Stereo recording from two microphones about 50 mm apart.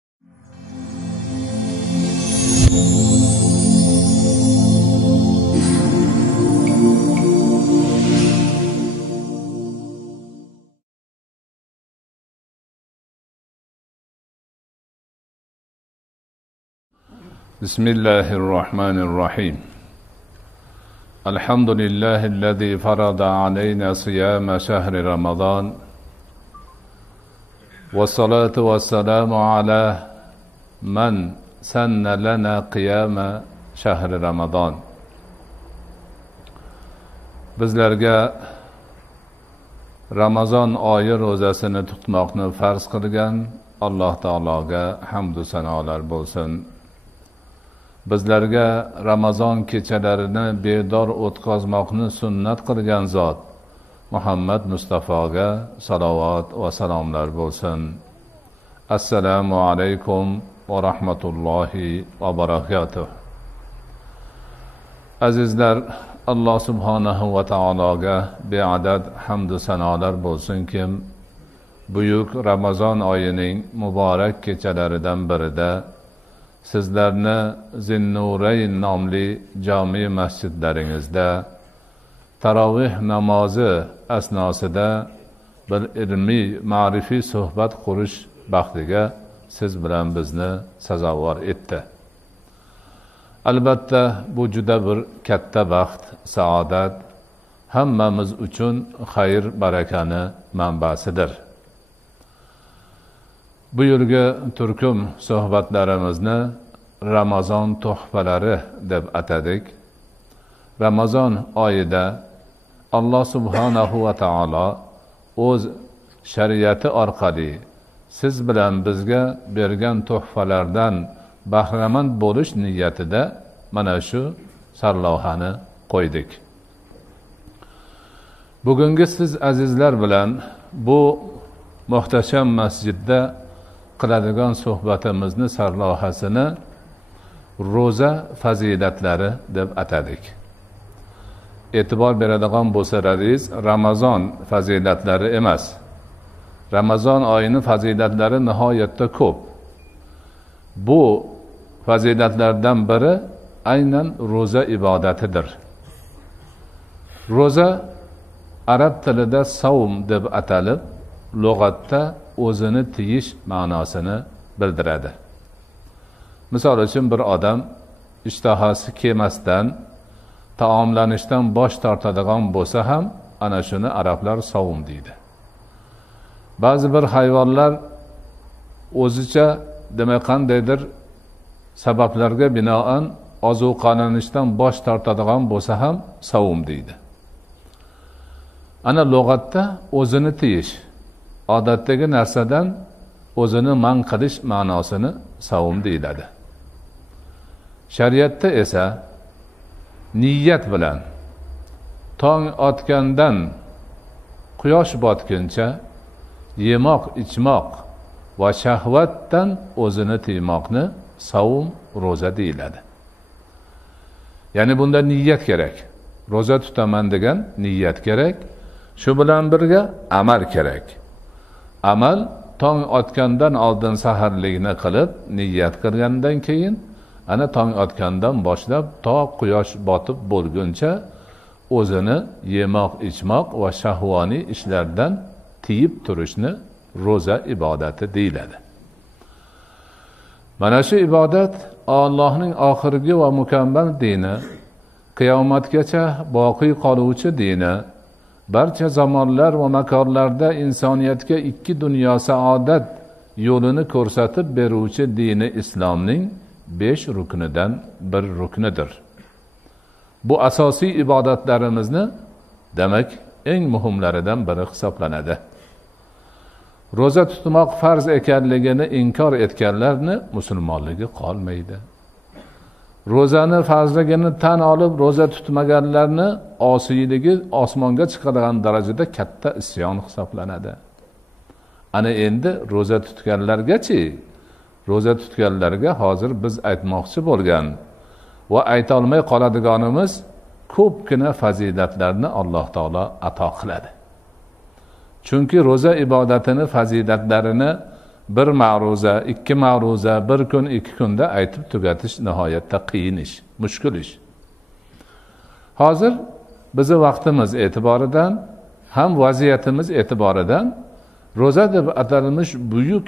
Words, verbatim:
بسم الله الرحمن الرحيم الحمد لله الذي فرض علينا صيام شهر رمضان والصلاة والسلام على من سن لنا قيام شهر رمضان. Bizlarga Ramazon oyi ro'zasini tutmoqni farz qilgan Alloh taologa hamd va sanolar bo'lsin. Bizlarga Ramazon kechalarini bedor o'tkazmoqni sunnat qilgan zot Muhammad Mustafoga salovat va salomlar bo'lsin. Assalomu alaykum va rahmatullohi va barakatuh. Azizlar, Alloh subhanahu va taologa beadad hamd va sanolar bo'lsinki, buyuk Ramazon oyining muborak kechalaridan birida sizlarni Zinnurayn nomli jami masjidlaringizda tarovih namozi asnosida bir ilmiy, ma'rifiy suhbat qurish baxtiga siz bilan bizni sazovor etdi. Albatta bu juda bir katta baxt, saodat, hammamiz uchun xayr barakani manbasidir. Bu yilgi turkum suhbatlarimizni Ramazon tuhfalari deb atadik. Ramazon oyida Alloh subhanahu va taolo o'z shariati orqali siz bilan bizga bergan tuhfalardan bahramand bo'lish niyatida mana shu sarlavhani qo'ydik. Bugungi siz azizlar bilan bu muhtasham masjidda qiladigan suhbatimizni sarlavhasini ro'za fazilatlari deb atadik. E'tibor beradigan bo'lsangiz, Ramazon fazilatlari emas. Ramazon oyini fazilatlari nihoyatda ko'p. Bu fazilatlardan biri aynan ro'za ibodatidir. Ro'za arab tilida savm deb atalib, lug'atda o'zini tiyish ma'nosini bildiradi. Misol uchun bir odam ishtahasi kelmasdan taomlanishdan bosh tortadigan bo'lsa ham ana shuni arablar savm deydi. Ba'zi bir hayvonlar o'zicha demak qandaydir sabablarga binoan ozuqalanishdan bosh tortadigan bo'lsa ham savum deydi. Ana lug'atda o'zini tiyish, odatdagi narsadan o'zini man qilish ma'nosini savum deyiladi. Shariatda esa niyat bilan tong otgandan quyosh botguncha yemoq, ichmoq va shahvatdan o'zini tiymoqni savum, roza deyiladi. Ya'ni bunda niyat kerak. Roza tutaman degan niyat kerak. Shu bilan birga amal kerak. Amal tong otgandan oldin saharlikni qilib, niyat qilgandan keyin ana tong otgandan boshlab to quyosh botib bo'lguncha o'zini yemoq, ichmoq va shahvoniy ishlardan tiyib turishni roza ibodati deyiladi. Mana shu ibodat Allohning oxirgi va mukammal dini, qiyomatgacha boqiy qoluvchi dini, barcha zamonlar va makonlarda insoniyatga ikki dunyo saodat yo'lini ko'rsatib beruvchi dini islomning besh ruknidan bir ruknidir. Bu asosiy ibodatlarimizni demak eng muhimlaridan biri hisoblanadi. Roza tutmoq farz ekanligini inkor etganlarni musulmonligi qolmaydi. Rozani farzligini tan olib roza tutmaganlarni osiyligi osmonga chiqadigan darajada katta isyon hisoblanadi. Ana endi roza tutganlargachi, roza tutganlarga hozir biz aytmoqchi bo'lgan va ayta olmay qoladiganimiz ko'pgina fazilatlarni Alloh taolo ato qiladi. Chunki roza ibodatini fazilatlarini bir ma'ruza, ikki ma'ruza, bir kun, ikki kunda aytib tugatish nihoyatda qiyin ish, mushkul ish. Hozir bizi vaqtimiz e'tiboridan ham vaziyatimiz e'tiboridan roza deb atalmish buyuk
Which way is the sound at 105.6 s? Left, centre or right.
Centre.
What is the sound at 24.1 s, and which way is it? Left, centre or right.
A man's voice, centre.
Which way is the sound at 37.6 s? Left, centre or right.
Right.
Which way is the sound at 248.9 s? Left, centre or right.
Centre.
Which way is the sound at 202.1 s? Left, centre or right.
Centre.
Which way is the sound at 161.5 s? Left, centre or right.
Centre.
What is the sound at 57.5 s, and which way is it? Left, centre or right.
A man's voice, right.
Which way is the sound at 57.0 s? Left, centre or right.
Centre.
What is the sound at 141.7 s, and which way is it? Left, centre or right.
A man's voice, centre.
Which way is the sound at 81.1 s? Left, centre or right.
Centre.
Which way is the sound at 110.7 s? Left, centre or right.
Centre.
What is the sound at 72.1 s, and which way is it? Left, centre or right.
A man's voice, centre.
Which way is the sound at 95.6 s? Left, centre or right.
Centre.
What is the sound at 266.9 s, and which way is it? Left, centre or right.
A man's voice, centre.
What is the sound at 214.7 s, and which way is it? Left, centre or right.
A man's voice, centre.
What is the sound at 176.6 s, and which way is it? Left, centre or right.
Speech, centre.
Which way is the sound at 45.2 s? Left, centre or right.
Right.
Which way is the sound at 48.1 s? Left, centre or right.
Centre.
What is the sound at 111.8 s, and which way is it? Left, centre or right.
A man's voice, centre.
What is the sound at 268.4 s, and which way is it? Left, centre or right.
A man's voice, centre.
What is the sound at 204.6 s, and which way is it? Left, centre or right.
A man's voice, right.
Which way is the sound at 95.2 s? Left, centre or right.
Right.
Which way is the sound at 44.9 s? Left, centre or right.
Centre.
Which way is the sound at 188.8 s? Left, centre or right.
Centre.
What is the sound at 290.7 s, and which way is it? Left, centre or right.
A man's voice, centre.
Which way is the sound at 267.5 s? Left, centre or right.
Centre.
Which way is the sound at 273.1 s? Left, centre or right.
Right.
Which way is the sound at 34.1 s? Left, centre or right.
Centre.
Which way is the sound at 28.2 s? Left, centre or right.
Centre.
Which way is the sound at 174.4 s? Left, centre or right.
Centre.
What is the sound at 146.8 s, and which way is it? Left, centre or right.
A man's voice, centre.